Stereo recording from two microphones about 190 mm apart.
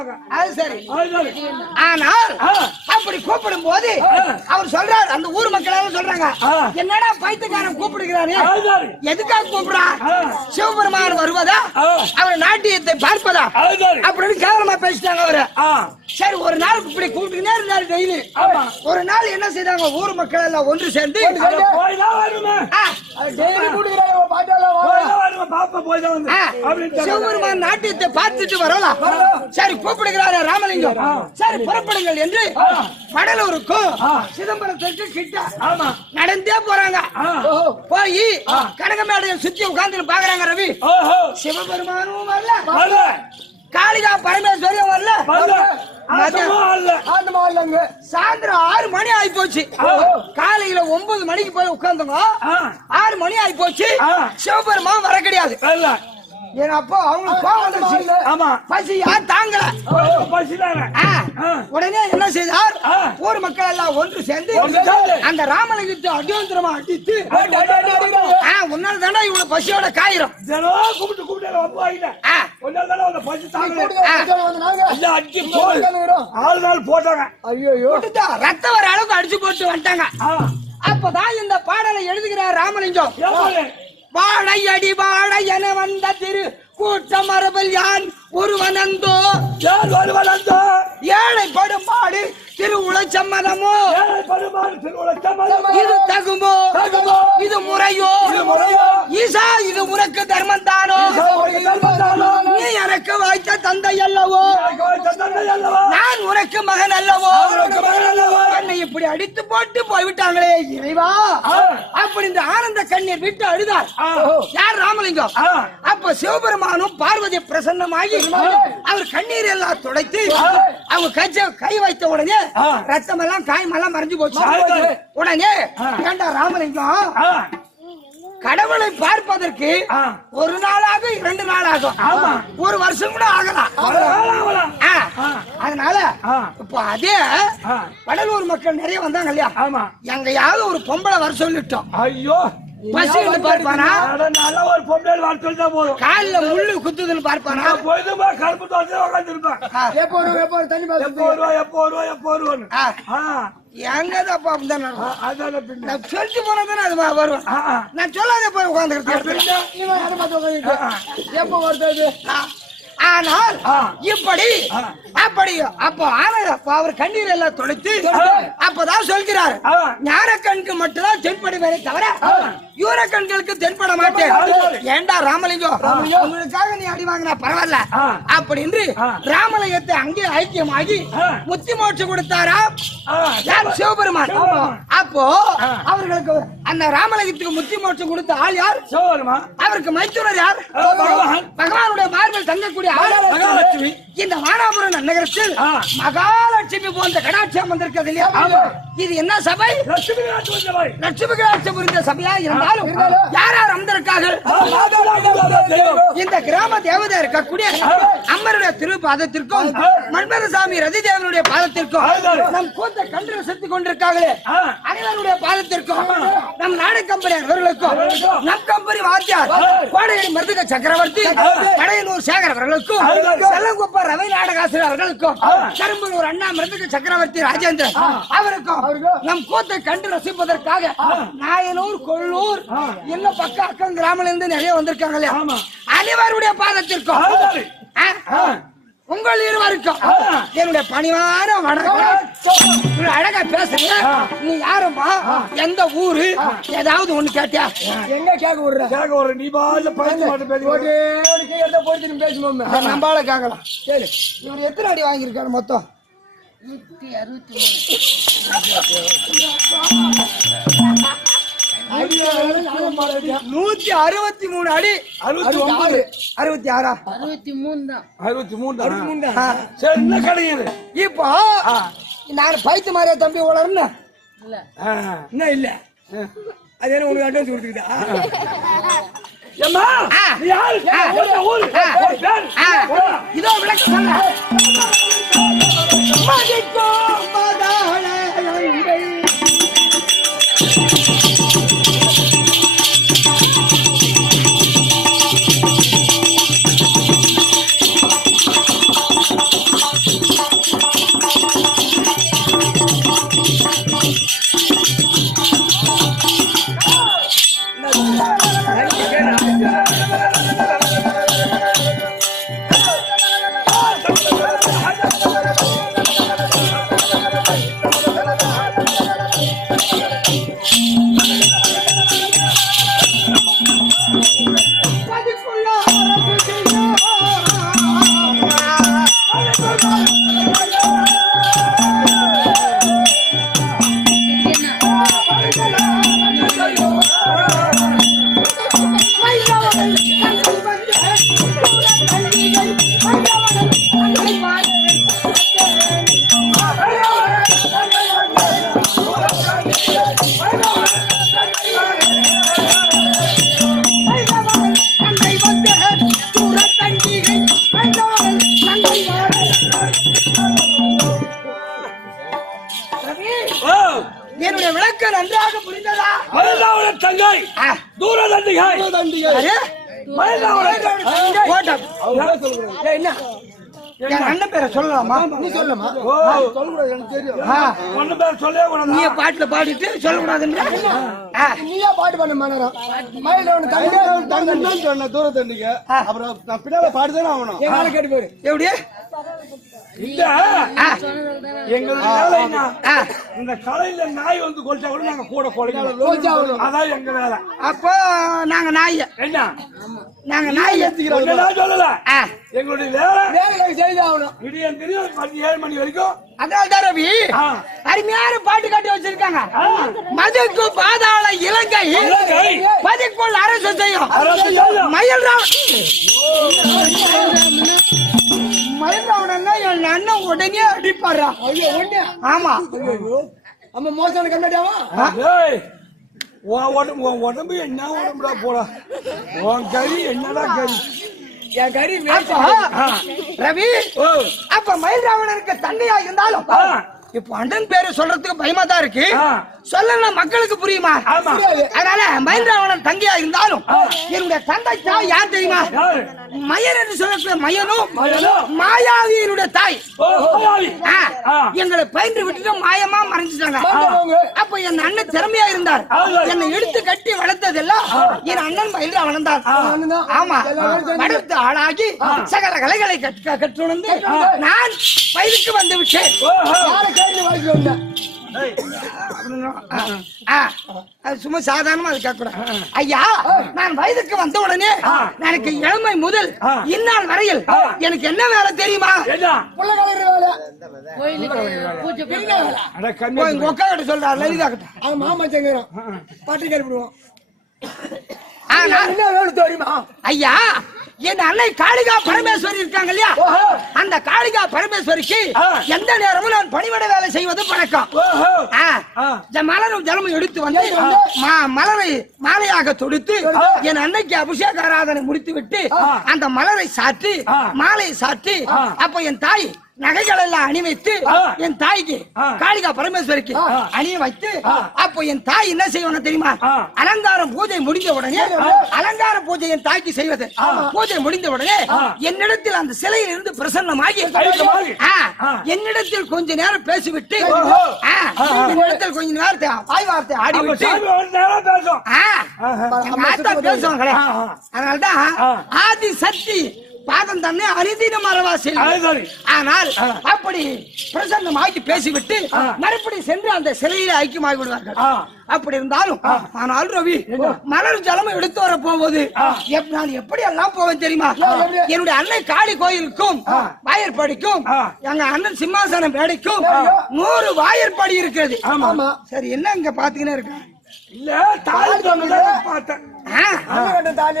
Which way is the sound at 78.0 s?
Centre (ahead or behind).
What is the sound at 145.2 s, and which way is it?
Speech, 15° left (ahead or behind).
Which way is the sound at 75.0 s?
25° left (ahead or behind).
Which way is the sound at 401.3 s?
20° left (ahead or behind).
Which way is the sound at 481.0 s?
55° right (ahead or behind).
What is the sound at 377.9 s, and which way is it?
A man's voice, 25° left (ahead or behind).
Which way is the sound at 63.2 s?
Centre (ahead or behind).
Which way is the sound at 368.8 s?
25° right (ahead or behind).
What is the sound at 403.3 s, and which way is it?
A man's voice, 30° right (ahead or behind).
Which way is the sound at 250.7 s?
20° right (ahead or behind).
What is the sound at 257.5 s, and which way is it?
Speech, 25° right (ahead or behind).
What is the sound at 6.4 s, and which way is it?
Speech, 20° left (ahead or behind).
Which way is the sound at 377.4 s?
5° right (ahead or behind).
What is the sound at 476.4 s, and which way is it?
Speech, 20° left (ahead or behind).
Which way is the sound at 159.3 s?
10° right (ahead or behind).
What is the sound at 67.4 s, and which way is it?
Speech, 25° right (ahead or behind).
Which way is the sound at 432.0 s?
10° right (ahead or behind).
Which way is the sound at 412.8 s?
Centre (ahead or behind).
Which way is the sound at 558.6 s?
20° right (ahead or behind).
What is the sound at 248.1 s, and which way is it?
Speech, 35° right (ahead or behind).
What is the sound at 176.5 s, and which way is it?
Speech, 5° right (ahead or behind).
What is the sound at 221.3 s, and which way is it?
Speech, 25° left (ahead or behind).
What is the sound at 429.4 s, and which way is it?
Speech, 15° left (ahead or behind).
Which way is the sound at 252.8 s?
10° right (ahead or behind).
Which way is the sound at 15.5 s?
25° left (ahead or behind).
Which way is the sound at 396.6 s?
20° left (ahead or behind).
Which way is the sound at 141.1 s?
Centre (ahead or behind).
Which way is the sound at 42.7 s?
25° left (ahead or behind).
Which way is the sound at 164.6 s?
Centre (ahead or behind).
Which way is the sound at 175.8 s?
25° right (ahead or behind).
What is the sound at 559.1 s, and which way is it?
Speech, centre (ahead or behind).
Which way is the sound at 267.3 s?
55° right (ahead or behind).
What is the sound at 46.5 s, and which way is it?
A man's voice, 30° left (ahead or behind).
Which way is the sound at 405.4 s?
20° left (ahead or behind).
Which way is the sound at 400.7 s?
20° right (ahead or behind).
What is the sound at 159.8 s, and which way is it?
A man's voice, 20° right (ahead or behind).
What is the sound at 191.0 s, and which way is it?
Speech, 20° left (ahead or behind).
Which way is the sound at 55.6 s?
25° left (ahead or behind).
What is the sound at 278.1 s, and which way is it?
A man's voice, 30° left (ahead or behind).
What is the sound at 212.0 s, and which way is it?
Speech, 20° left (ahead or behind).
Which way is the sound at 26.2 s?
Centre (ahead or behind).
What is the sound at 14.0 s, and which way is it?
A man's voice, 10° left (ahead or behind).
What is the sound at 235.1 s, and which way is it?
Speech, centre (ahead or behind).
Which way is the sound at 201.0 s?
Centre (ahead or behind).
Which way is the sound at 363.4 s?
10° right (ahead or behind).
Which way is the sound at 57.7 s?
25° right (ahead or behind).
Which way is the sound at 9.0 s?
5° left (ahead or behind).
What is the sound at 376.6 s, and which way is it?
A man's voice, 25° right (ahead or behind).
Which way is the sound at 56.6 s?
5° right (ahead or behind).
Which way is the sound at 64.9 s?
20° left (ahead or behind).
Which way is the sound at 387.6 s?
35° right (ahead or behind).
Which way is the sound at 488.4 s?
Centre (ahead or behind).